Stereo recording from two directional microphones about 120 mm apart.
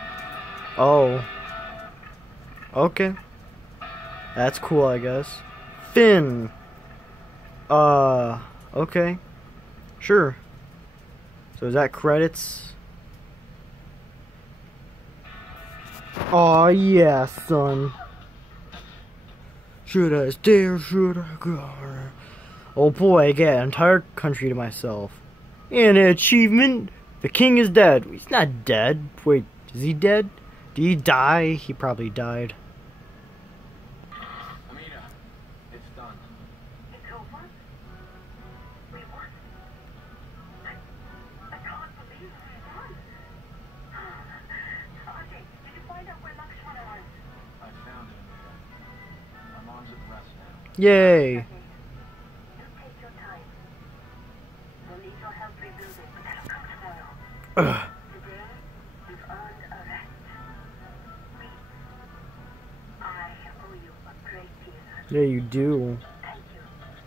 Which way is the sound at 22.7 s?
15° left (ahead or behind).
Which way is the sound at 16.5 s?
25° right (ahead or behind).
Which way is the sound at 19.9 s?
10° left (ahead or behind).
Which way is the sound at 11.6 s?
10° left (ahead or behind).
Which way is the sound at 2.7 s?
10° left (ahead or behind).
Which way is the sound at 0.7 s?
10° left (ahead or behind).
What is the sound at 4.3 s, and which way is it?
Speech, 10° left (ahead or behind).